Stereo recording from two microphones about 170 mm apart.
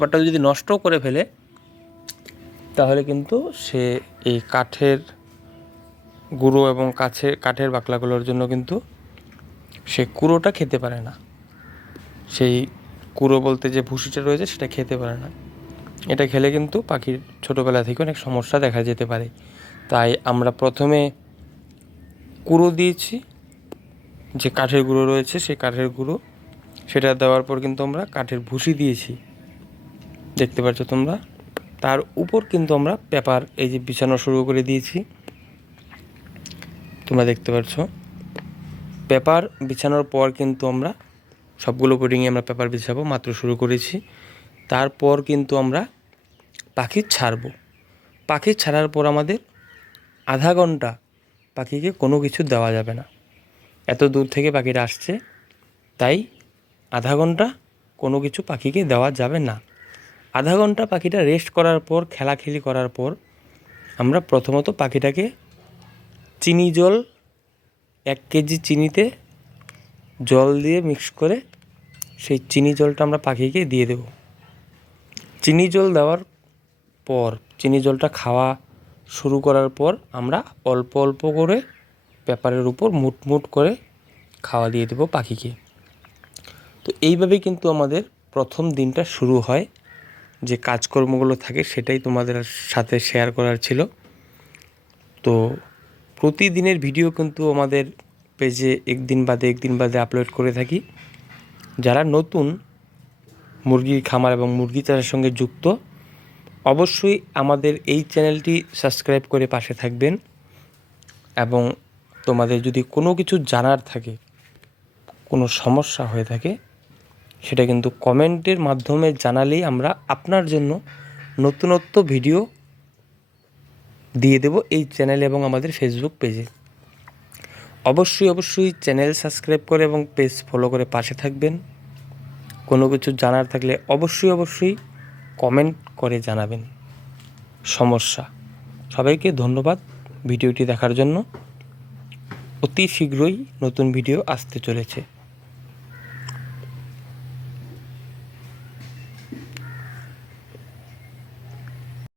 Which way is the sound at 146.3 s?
10° right (ahead or behind).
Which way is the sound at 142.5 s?
10° right (ahead or behind).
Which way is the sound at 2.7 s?
25° left (ahead or behind).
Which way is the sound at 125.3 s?
5° right (ahead or behind).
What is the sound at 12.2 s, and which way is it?
Speech, 10° right (ahead or behind).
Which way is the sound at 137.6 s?
5° right (ahead or behind).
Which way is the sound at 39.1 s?
5° right (ahead or behind).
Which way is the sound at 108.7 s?
10° right (ahead or behind).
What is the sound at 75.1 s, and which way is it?
Speech, 15° right (ahead or behind).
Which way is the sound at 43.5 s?
10° right (ahead or behind).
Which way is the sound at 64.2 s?
10° right (ahead or behind).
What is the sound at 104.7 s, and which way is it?
Speech, 10° right (ahead or behind).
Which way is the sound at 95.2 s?
10° right (ahead or behind).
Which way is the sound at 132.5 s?
5° right (ahead or behind).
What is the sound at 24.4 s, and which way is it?
Speech, 10° right (ahead or behind).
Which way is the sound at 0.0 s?
Centre (ahead or behind).